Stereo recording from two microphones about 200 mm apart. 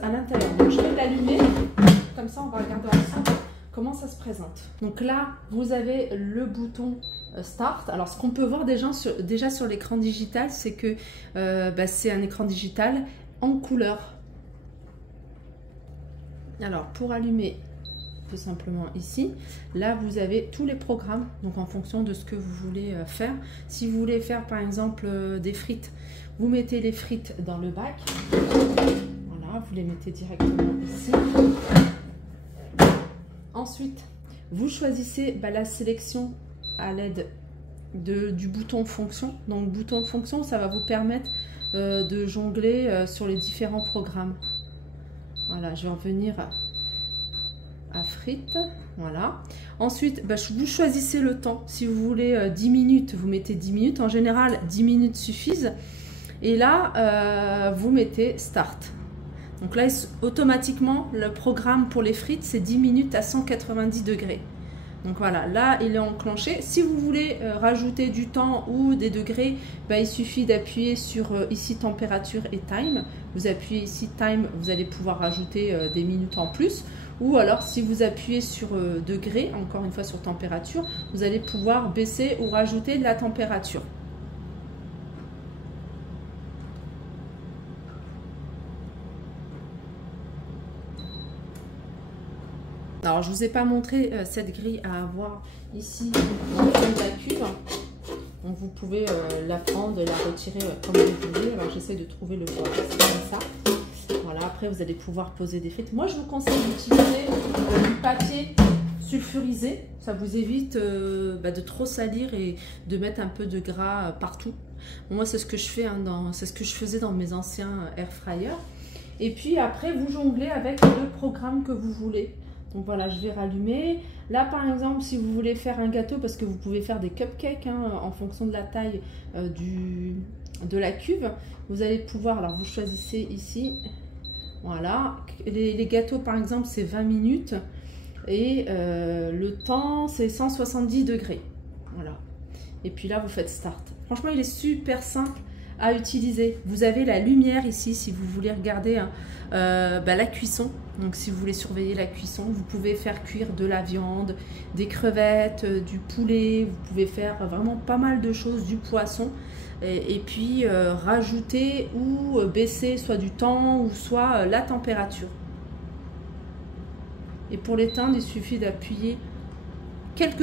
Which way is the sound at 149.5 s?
60° right (ahead or behind).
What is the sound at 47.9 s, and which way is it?
A woman's voice, 45° right (ahead or behind).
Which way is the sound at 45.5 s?
45° right (ahead or behind).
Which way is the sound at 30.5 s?
10° left (ahead or behind).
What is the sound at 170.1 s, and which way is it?
A woman's voice, 50° right (ahead or behind).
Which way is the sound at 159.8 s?
60° right (ahead or behind).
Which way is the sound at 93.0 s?
45° right (ahead or behind).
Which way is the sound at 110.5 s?
55° right (ahead or behind).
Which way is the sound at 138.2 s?
40° right (ahead or behind).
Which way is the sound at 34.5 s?
40° right (ahead or behind).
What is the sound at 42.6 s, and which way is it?
Speech, 50° right (ahead or behind).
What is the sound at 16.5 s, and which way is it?
A woman's voice, 60° right (ahead or behind).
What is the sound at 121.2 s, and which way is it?
Speech, 5° right (ahead or behind).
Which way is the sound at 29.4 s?
40° right (ahead or behind).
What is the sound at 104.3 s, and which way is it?
Speech, 35° right (ahead or behind).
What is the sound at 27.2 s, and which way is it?
A woman's voice, 35° right (ahead or behind).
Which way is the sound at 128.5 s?
40° right (ahead or behind).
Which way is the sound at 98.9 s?
30° right (ahead or behind).